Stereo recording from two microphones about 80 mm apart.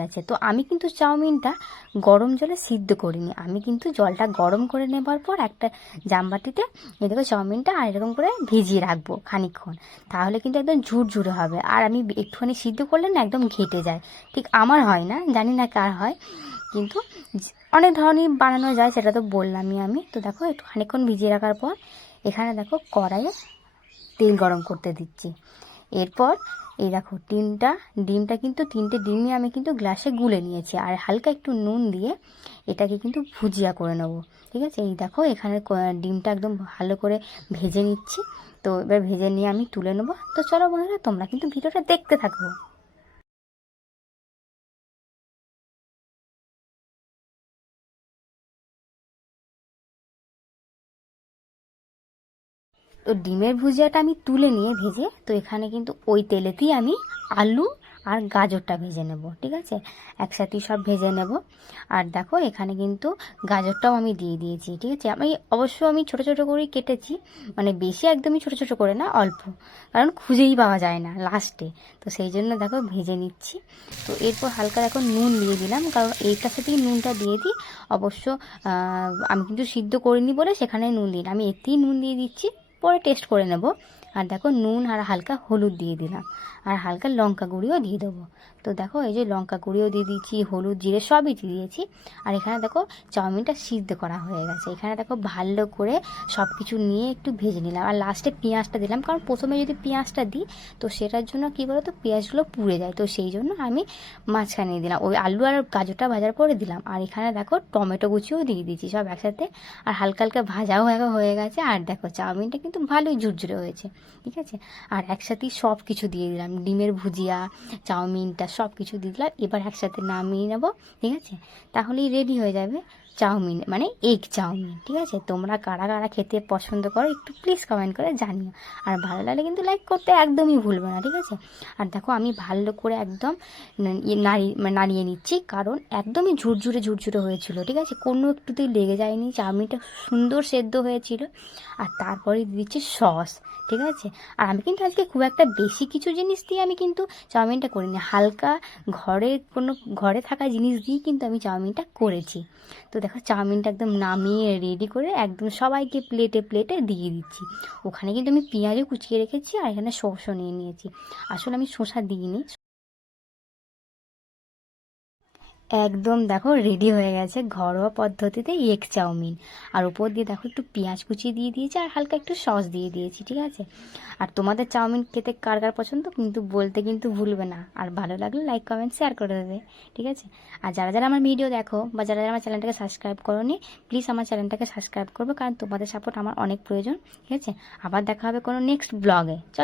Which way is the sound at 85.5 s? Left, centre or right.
Left.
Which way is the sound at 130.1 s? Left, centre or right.
Left.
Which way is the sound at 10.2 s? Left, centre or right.
Centre.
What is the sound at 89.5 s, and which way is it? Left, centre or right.
Speech, centre.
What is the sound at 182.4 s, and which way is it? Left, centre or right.
Speech, centre.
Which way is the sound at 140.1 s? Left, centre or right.
Centre.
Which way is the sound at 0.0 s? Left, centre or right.
Centre.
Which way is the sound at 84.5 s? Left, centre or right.
Centre.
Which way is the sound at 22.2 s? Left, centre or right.
Left.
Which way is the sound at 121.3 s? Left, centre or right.
Centre.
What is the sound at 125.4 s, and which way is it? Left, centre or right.
A woman's voice, centre.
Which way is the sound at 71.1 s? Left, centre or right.
Centre.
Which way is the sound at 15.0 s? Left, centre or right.
Centre.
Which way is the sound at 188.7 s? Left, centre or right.
Centre.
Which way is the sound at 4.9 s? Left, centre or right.
Left.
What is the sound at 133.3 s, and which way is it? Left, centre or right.
Speech, centre.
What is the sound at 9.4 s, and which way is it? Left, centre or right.
Speech, centre.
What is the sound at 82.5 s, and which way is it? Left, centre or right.
Speech, centre.